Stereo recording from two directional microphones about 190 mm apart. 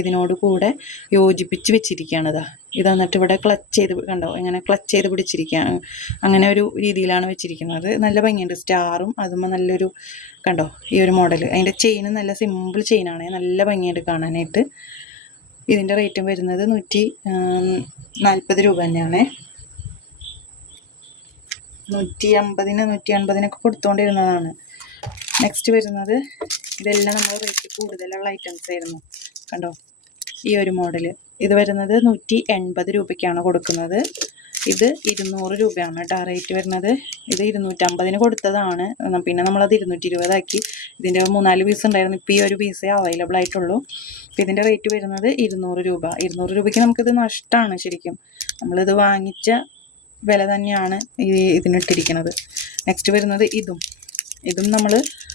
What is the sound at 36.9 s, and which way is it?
Speech, 35° left (ahead or behind).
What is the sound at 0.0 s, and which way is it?
Speech, 35° left (ahead or behind).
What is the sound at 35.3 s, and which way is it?
Speech, 45° left (ahead or behind).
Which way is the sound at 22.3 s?
55° left (ahead or behind).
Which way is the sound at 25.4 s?
50° left (ahead or behind).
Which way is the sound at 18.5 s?
60° left (ahead or behind).